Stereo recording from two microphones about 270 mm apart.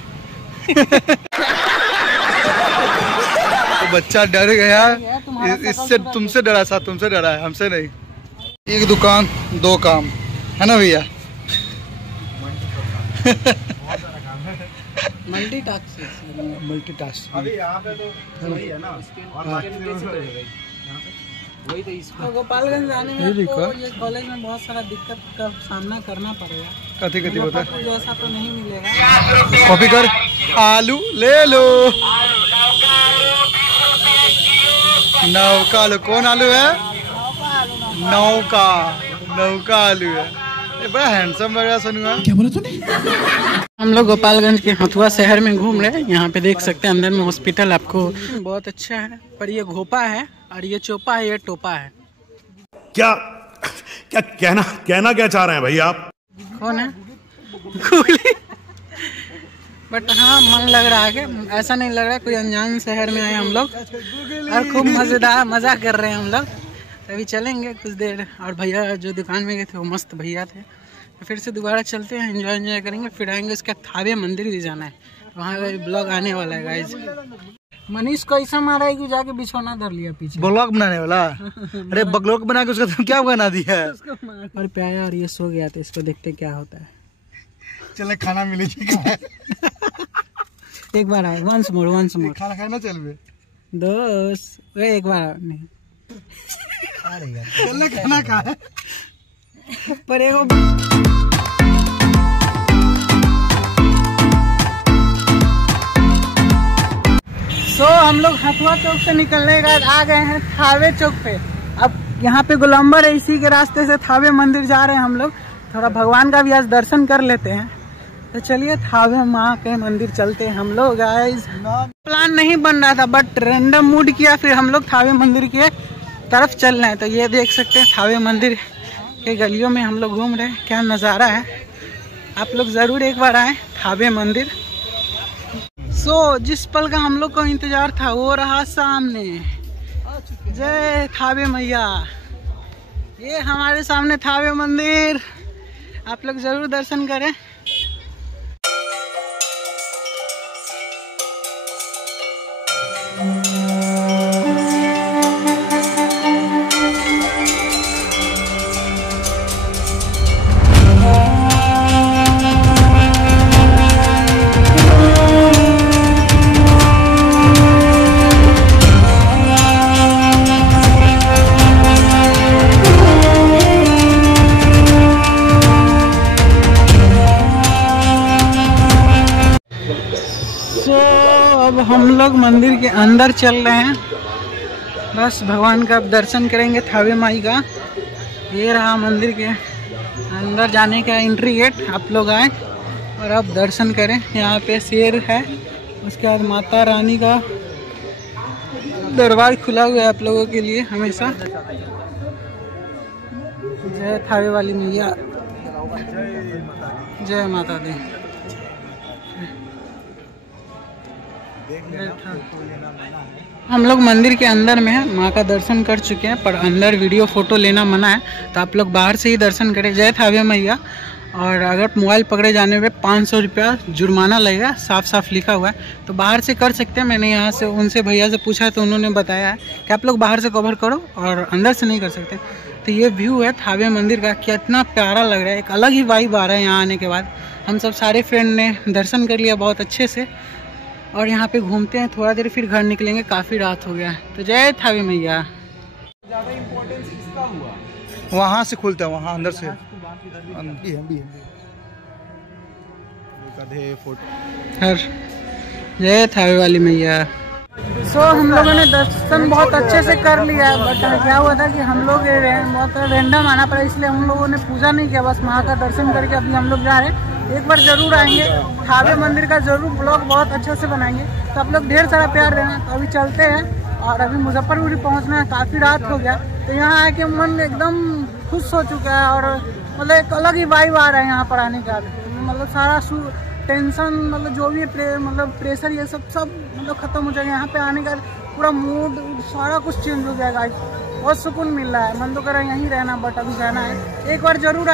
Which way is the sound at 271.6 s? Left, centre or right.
Centre.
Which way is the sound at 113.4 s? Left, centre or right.
Centre.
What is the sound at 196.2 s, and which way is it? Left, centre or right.
Speech, left.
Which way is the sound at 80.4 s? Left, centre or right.
Centre.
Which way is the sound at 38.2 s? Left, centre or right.
Centre.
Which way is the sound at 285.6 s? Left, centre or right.
Centre.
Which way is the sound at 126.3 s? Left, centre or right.
Centre.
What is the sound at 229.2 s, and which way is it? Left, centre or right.
A man's voice, centre.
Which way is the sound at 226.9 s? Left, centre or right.
Centre.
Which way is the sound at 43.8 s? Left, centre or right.
Centre.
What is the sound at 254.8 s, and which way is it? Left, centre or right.
A man's voice, centre.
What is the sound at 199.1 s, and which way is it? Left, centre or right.
A man's voice, centre.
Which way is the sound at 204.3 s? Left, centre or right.
Centre.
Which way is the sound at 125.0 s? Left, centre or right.
Left.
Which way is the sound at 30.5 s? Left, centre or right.
Centre.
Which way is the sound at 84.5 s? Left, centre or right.
Left.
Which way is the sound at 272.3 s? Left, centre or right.
Centre.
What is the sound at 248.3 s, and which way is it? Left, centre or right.
Speech, centre.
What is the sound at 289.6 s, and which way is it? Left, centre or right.
Speech, centre.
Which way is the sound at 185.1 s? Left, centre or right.
Centre.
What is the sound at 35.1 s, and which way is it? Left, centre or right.
Speech, centre.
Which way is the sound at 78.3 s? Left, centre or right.
Centre.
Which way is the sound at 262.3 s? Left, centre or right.
Centre.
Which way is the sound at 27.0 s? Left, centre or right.
Centre.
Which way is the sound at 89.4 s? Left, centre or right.
Left.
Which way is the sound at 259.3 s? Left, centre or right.
Centre.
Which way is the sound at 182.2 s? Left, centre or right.
Left.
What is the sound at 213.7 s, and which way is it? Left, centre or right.
A man's voice, centre.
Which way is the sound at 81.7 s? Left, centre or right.
Centre.